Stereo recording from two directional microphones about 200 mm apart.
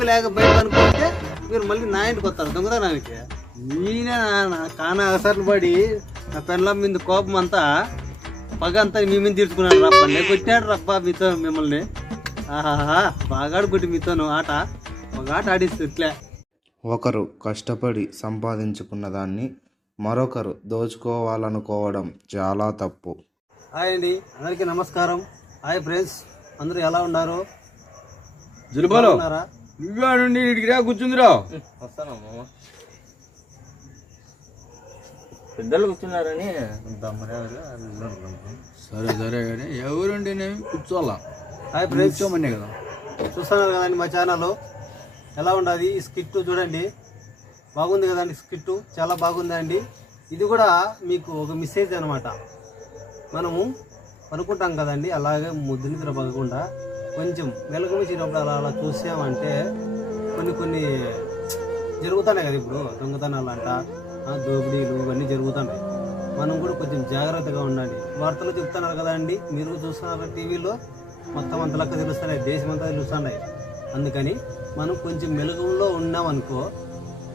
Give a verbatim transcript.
లేక బయట అనుకుంటే మీరు మళ్ళీ నా ఇంటికి వస్తారు దొంగతనానికి. నేనే నా కానా అసలు పడి నా పెళ్ళం మీద కోపం అంతా పగ అంతా మీ మీద తీర్చుకున్నాడు రబ్బా. నేను కొట్టినాడు రబ్బా మీతో మిమ్మల్ని. ఆహాహా బాగా కొట్టి మీతోను ఆట ఒక ఆట ఆడిస్తూ ఇట్లే. ఒకరు కష్టపడి సంపాదించుకున్న దాన్ని మరొకరు దోచుకోవాలనుకోవడం చాలా తప్పు. హాయ్ అండి, అందరికీ నమస్కారం. హాయ్ ఫ్రెండ్స్, అందరూ ఎలా ఉన్నారు? జులుబారా ఇడికిరా కూర్చుందిరా. వస్తాను పెద్దలు కూర్చున్నారని. సరే సరే కానీ ఎవరండి నేను కూర్చోవాలా? హాయ్ ఫ్రెండ్స్, చూమనే కదా చూస్తున్నారు కదండి మా ఛానల్. ఎలా ఉండదు ఈ స్కిట్ చూడండి, బాగుంది కదండి స్కిట్, చాలా బాగుందండి. ఇది కూడా మీకు ఒక మెసేజ్ అనమాట. మనము అనుకుంటాం కదండి అలాగే ముద్దు నిద్ర పగకుండా కొంచెం వెలుగు వచ్చినప్పుడు అలా అలా చూసామంటే కొన్ని కొన్ని జరుగుతున్నాయి కదా. ఇప్పుడు దొంగతనాలు అంట, దోపిడీలు ఇవన్నీ జరుగుతున్నాయి. మనం కూడా కొంచెం జాగ్రత్తగా ఉండాలి. వార్తలు చెప్తున్నారు కదండి, మీరు చూస్తున్నారు టీవీలో, మొత్తం అంత లెక్క తెలుస్తున్నాయి, దేశం అంతా తెలుస్తున్నాయి. అందుకని మనం కొంచెం మెలుగులో ఉన్నామనుకో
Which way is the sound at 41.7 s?
15° left (ahead or behind).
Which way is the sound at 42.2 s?
Centre (ahead or behind).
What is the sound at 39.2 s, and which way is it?
A man's voice, centre (ahead or behind).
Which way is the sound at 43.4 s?
15° left (ahead or behind).